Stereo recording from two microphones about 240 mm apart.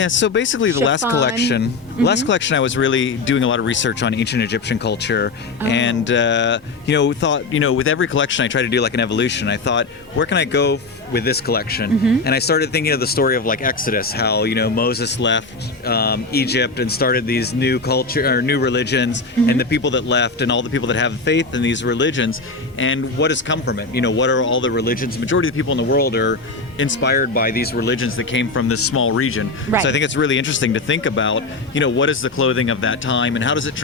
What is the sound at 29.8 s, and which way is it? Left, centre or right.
Speech, left.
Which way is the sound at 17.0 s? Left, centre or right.
Left.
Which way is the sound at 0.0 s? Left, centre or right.
Left.